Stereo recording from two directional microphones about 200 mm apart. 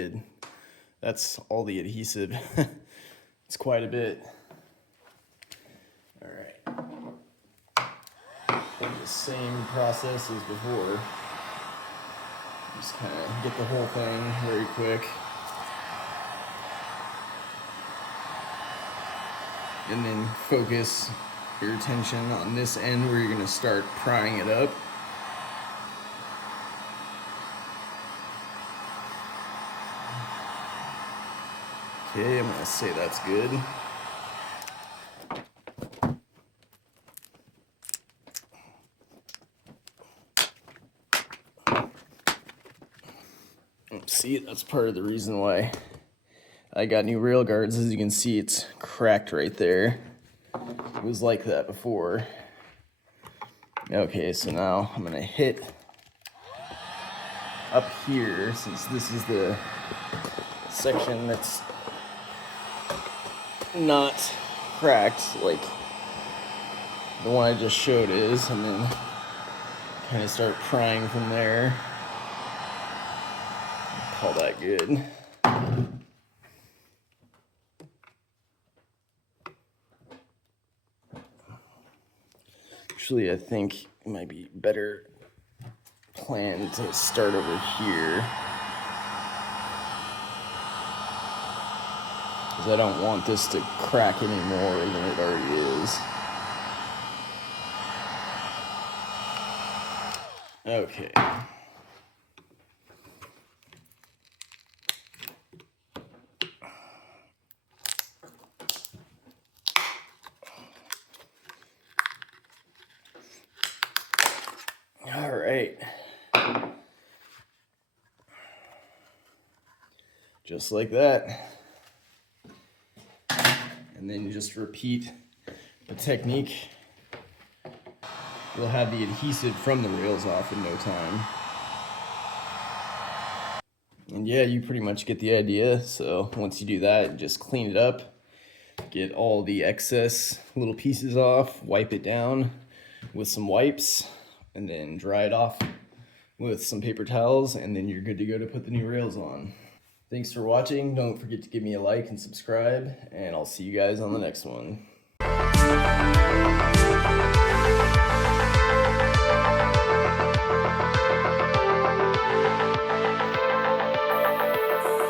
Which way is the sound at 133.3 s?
5° right (ahead or behind).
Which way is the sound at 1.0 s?
35° left (ahead or behind).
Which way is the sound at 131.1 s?
30° left (ahead or behind).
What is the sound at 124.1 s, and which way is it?
Speech, 50° right (ahead or behind).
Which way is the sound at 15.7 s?
Centre (ahead or behind).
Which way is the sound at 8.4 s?
15° left (ahead or behind).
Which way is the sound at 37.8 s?
15° left (ahead or behind).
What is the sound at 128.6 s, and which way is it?
Speech, 40° left (ahead or behind).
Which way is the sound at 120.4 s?
25° left (ahead or behind).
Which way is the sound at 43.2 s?
55° left (ahead or behind).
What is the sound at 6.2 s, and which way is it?
Speech, 30° left (ahead or behind).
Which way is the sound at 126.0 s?
50° left (ahead or behind).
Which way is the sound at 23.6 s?
55° left (ahead or behind).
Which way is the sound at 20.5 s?
50° left (ahead or behind).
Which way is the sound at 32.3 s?
55° left (ahead or behind).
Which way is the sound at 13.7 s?
15° right (ahead or behind).